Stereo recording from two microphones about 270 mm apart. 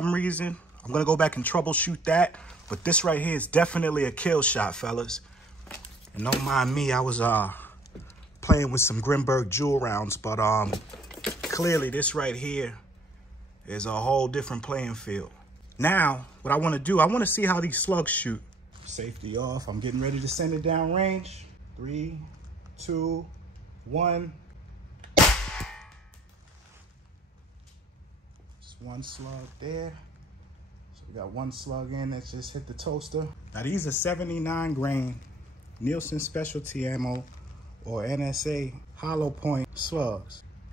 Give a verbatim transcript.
some reason. I'm gonna go back and troubleshoot that. But this right here is definitely a kill shot, fellas. And don't mind me, I was uh playing with some Grimberg jewel rounds, but um clearly this right here is a whole different playing field. Now, what I want to do, I want to see how these slugs shoot. Safety off. I'm getting ready to send it down range. Three, two, one. Just one slug there. So we got one slug in that's just hit the toaster. Now these are seventy-nine grain Nielsen specialty ammo or N S A hollow point slugs.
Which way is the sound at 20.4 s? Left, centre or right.
Right.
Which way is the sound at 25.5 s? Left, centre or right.
Centre.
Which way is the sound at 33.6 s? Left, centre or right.
Centre.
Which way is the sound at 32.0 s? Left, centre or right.
Centre.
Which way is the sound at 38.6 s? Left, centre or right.
Centre.